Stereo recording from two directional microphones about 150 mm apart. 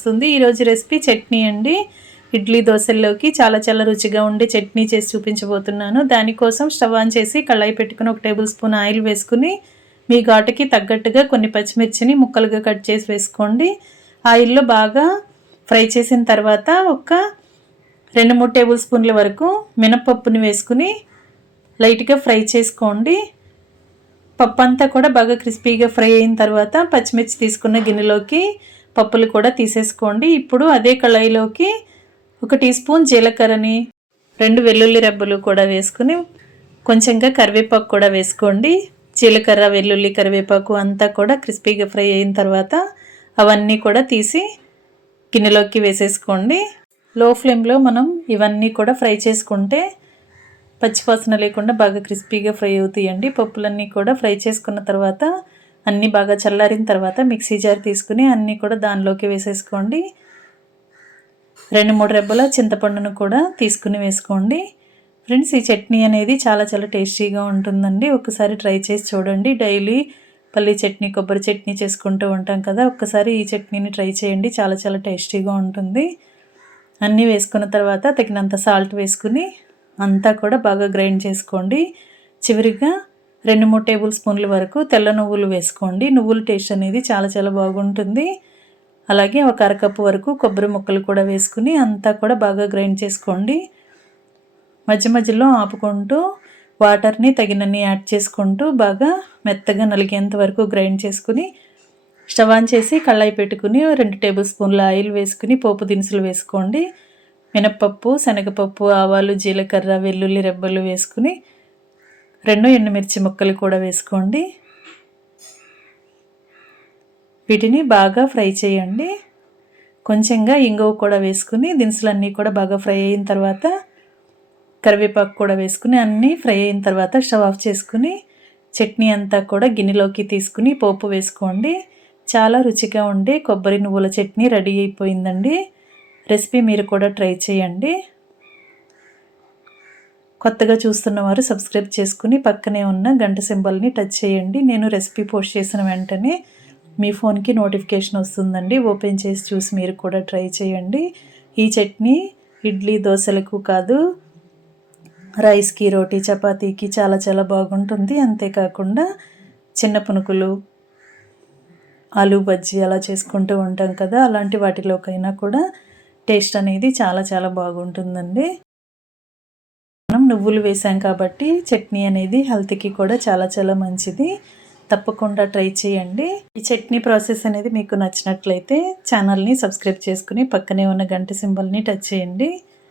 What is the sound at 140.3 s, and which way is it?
A woman's voice, 15° right (ahead or behind).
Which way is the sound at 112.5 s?
10° right (ahead or behind).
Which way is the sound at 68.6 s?
15° right (ahead or behind).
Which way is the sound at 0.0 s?
15° right (ahead or behind).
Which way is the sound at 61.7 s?
15° right (ahead or behind).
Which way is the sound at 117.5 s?
15° right (ahead or behind).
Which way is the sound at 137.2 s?
10° right (ahead or behind).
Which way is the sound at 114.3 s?
10° right (ahead or behind).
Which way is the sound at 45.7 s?
15° right (ahead or behind).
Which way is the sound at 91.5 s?
10° right (ahead or behind).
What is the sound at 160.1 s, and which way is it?
A woman's voice, 15° right (ahead or behind).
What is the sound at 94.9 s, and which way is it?
Speech, 15° right (ahead or behind).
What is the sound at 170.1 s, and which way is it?
A woman's voice, 15° right (ahead or behind).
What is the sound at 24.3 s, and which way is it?
Speech, 15° right (ahead or behind).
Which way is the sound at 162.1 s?
15° right (ahead or behind).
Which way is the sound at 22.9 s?
15° right (ahead or behind).